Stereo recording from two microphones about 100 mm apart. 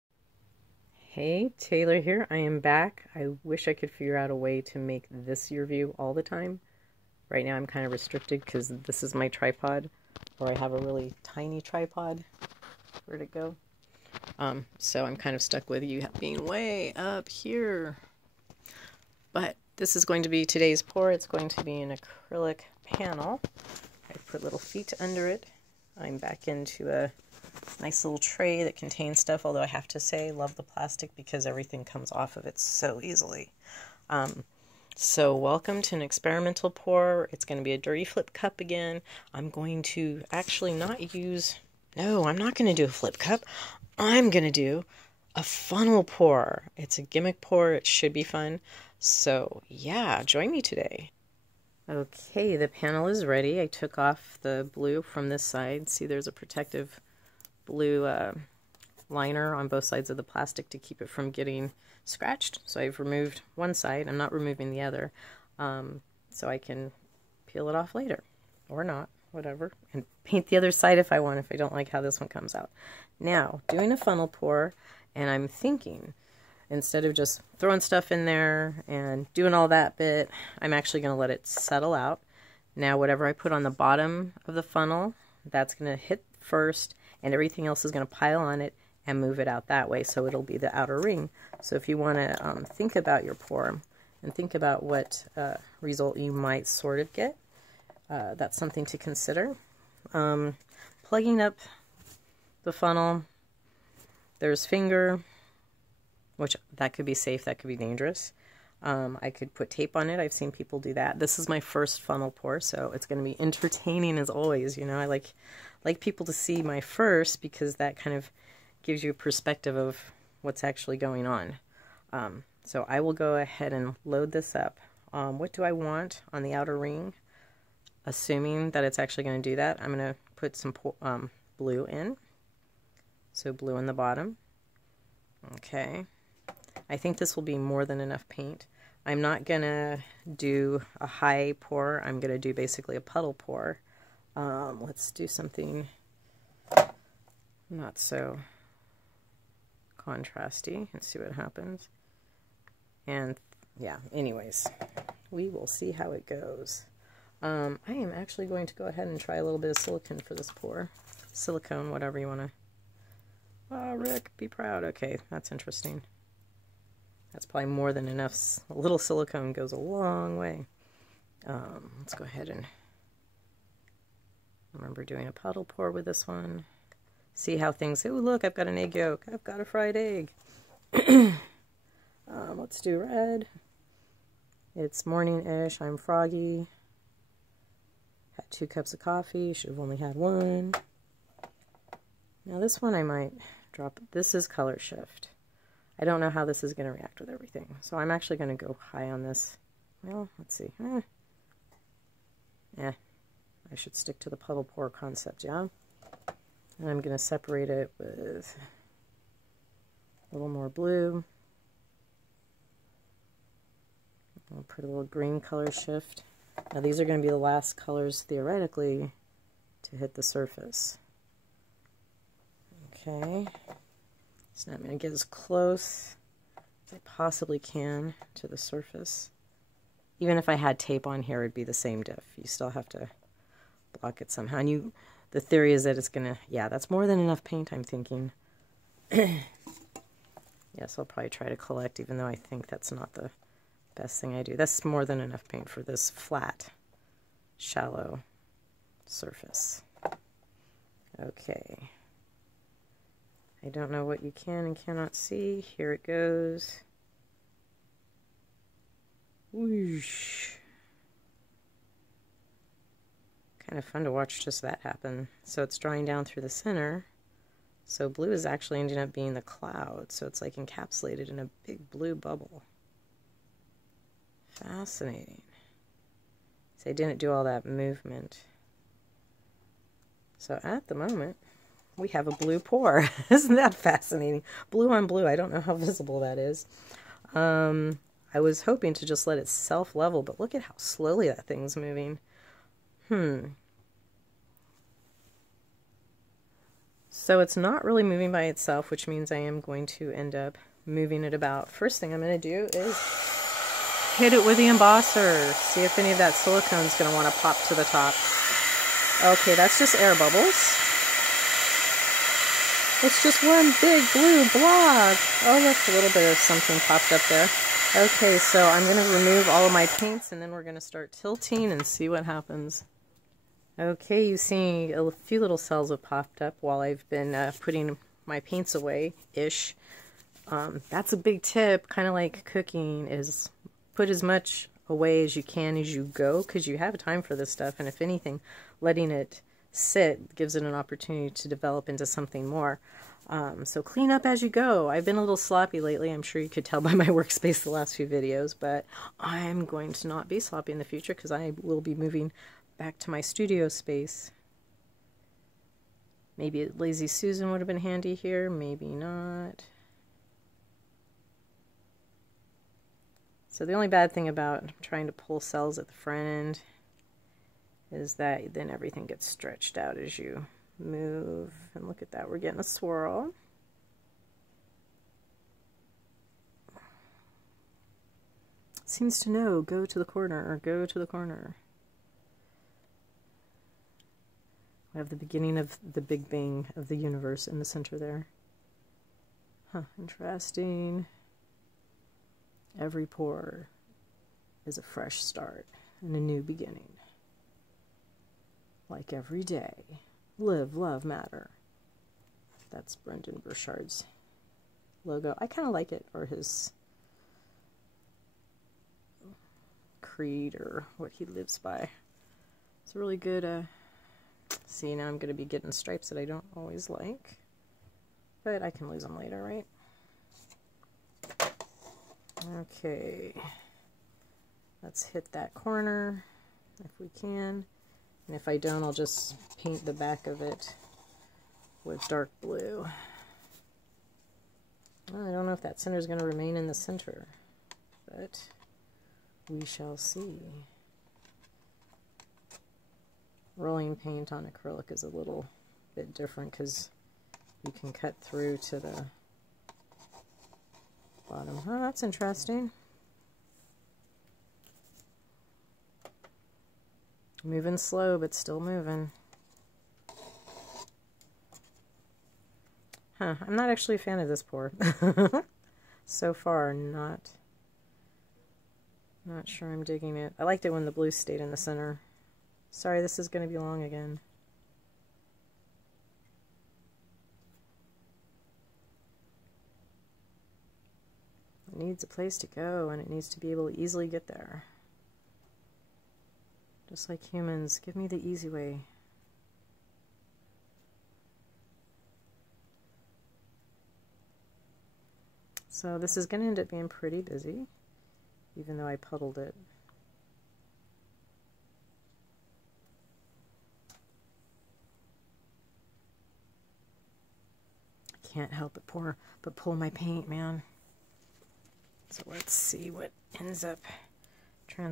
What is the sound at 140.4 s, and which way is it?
Speech, centre (ahead or behind).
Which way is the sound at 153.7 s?
40° right (ahead or behind).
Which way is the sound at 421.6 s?
30° left (ahead or behind).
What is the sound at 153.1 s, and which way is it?
Speech, 15° right (ahead or behind).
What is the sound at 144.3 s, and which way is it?
Speech, 35° right (ahead or behind).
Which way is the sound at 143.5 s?
15° right (ahead or behind).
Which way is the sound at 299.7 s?
5° right (ahead or behind).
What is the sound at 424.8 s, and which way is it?
Speech, 30° left (ahead or behind).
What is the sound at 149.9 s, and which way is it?
Speech, 15° right (ahead or behind).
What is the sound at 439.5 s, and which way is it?
Speech, 40° left (ahead or behind).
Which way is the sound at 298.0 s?
5° right (ahead or behind).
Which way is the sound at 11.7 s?
15° right (ahead or behind).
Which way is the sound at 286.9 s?
10° right (ahead or behind).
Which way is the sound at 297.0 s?
15° right (ahead or behind).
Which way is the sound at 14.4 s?
Centre (ahead or behind).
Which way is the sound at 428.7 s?
55° left (ahead or behind).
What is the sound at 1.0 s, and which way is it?
Speech, 15° right (ahead or behind).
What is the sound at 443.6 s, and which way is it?
Speech, 40° left (ahead or behind).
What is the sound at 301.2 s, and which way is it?
Speech, centre (ahead or behind).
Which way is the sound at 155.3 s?
65° right (ahead or behind).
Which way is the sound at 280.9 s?
10° left (ahead or behind).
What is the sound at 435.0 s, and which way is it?
Speech, 45° left (ahead or behind).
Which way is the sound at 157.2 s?
10° left (ahead or behind).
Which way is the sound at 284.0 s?
15° left (ahead or behind).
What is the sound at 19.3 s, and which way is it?
Speech, centre (ahead or behind).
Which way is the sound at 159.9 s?
40° left (ahead or behind).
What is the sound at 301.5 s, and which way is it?
Speech, 15° left (ahead or behind).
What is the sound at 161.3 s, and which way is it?
Speech, centre (ahead or behind).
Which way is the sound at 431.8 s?
15° left (ahead or behind).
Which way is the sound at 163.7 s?
10° right (ahead or behind).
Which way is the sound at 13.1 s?
10° left (ahead or behind).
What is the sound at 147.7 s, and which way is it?
Speech, 15° right (ahead or behind).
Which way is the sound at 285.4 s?
35° left (ahead or behind).